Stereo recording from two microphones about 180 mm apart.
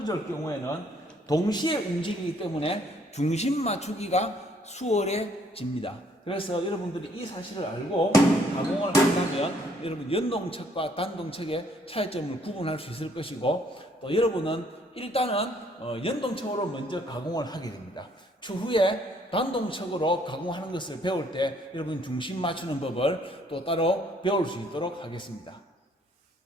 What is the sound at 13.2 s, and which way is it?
A man's voice, 30° left (ahead or behind).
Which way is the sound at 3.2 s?
40° left (ahead or behind).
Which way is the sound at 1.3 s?
25° left (ahead or behind).